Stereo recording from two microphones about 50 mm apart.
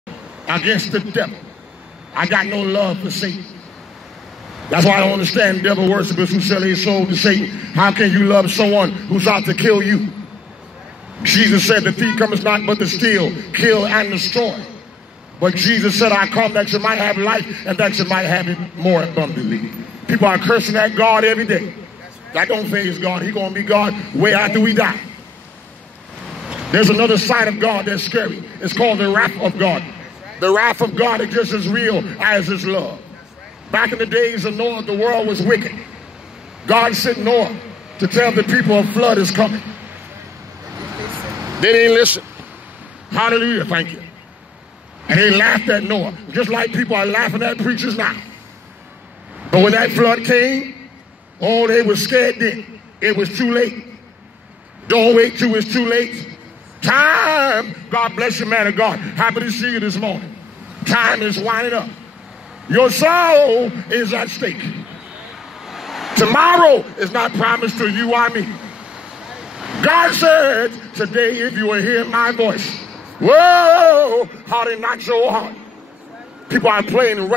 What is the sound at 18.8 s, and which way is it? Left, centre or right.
Speech, right.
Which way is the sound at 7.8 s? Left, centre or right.
Centre.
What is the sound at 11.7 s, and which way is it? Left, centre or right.
A man's voice, right.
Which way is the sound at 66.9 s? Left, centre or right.
Centre.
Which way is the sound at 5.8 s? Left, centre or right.
Right.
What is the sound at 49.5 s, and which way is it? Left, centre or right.
Speech, right.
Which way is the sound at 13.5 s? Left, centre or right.
Right.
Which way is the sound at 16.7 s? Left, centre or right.
Centre.